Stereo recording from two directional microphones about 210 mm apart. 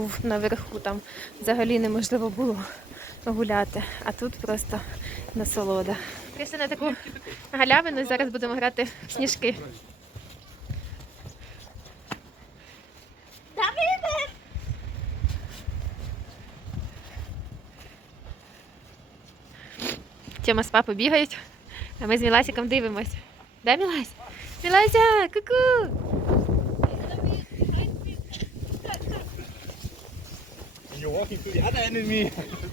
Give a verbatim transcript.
наверху, там взагалі неможливо було гуляти, а тут просто насолода. Прийшли на таку галявину і зараз будемо грати в сніжки. Тьома з папою бігають, а ми з Міласиком дивимось. Да, Мілась? Мілася, ку-ку! You're walking through the other enemy.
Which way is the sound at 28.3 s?
35° left (ahead or behind).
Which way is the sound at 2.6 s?
10° left (ahead or behind).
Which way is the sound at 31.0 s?
40° left (ahead or behind).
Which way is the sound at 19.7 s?
10° left (ahead or behind).